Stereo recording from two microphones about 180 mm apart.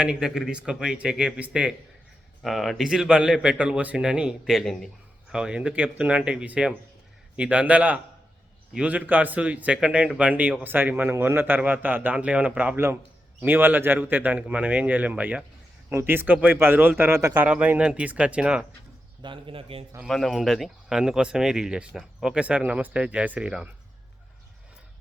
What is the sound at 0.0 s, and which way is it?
A man's voice, 5° right (ahead or behind).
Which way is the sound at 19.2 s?
30° right (ahead or behind).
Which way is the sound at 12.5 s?
10° right (ahead or behind).